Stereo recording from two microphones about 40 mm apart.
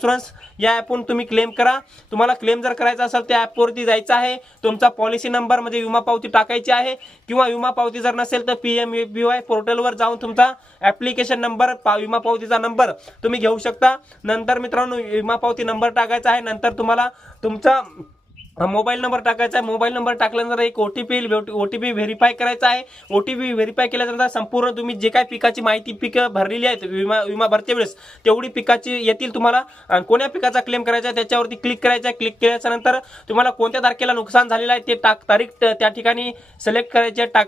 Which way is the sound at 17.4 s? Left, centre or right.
Centre.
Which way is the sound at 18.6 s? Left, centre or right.
Centre.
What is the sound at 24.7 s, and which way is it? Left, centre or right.
Speech, centre.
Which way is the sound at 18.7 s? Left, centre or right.
Left.